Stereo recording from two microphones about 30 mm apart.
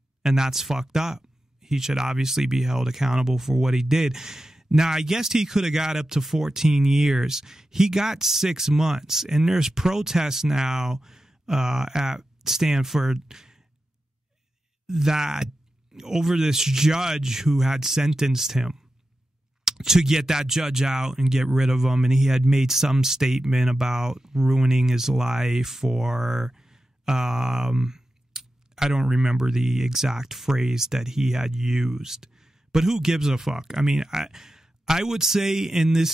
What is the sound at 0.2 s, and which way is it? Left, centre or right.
Speech, centre.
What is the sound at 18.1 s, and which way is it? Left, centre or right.
Speech, centre.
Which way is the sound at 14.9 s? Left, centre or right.
Centre.